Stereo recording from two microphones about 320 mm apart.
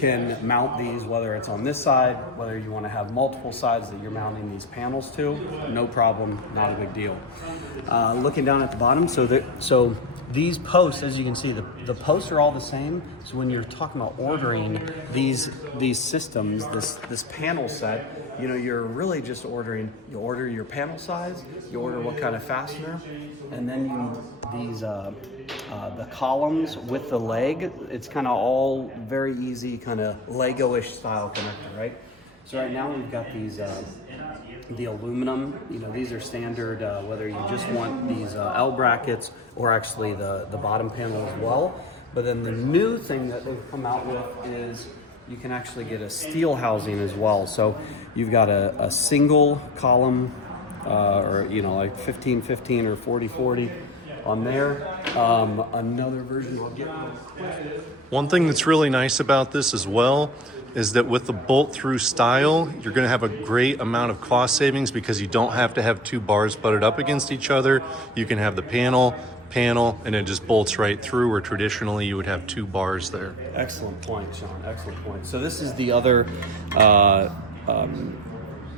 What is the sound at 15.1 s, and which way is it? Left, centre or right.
Speech, centre.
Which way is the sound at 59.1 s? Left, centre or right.
Centre.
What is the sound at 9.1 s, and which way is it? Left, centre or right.
A man's voice, centre.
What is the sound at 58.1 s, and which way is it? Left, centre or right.
Speech, centre.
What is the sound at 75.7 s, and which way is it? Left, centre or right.
Speech, centre.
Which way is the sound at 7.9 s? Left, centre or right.
Left.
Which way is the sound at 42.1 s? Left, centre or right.
Centre.